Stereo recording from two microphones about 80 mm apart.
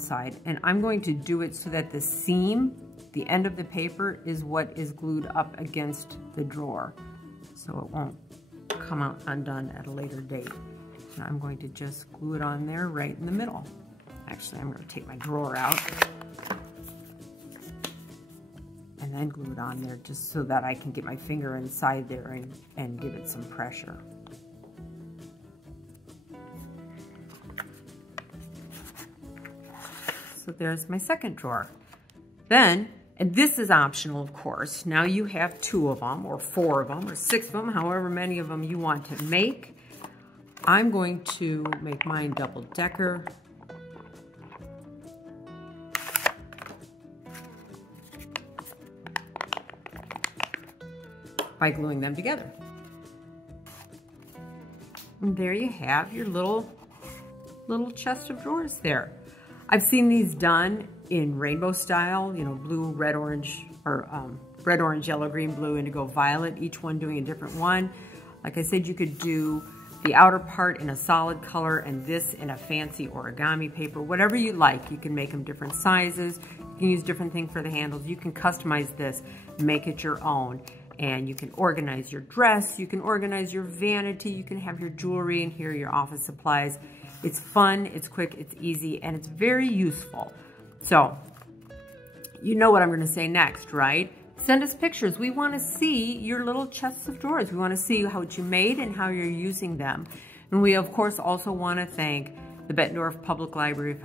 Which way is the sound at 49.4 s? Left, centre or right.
Centre.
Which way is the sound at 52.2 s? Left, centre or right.
Left.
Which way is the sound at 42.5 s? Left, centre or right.
Left.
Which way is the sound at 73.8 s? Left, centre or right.
Left.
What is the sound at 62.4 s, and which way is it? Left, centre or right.
Music, left.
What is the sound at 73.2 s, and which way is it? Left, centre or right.
Speech, centre.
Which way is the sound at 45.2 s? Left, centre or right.
Centre.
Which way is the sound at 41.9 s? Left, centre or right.
Left.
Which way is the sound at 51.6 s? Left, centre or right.
Left.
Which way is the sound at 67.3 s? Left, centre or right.
Left.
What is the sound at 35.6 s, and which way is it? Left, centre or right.
Speech, left.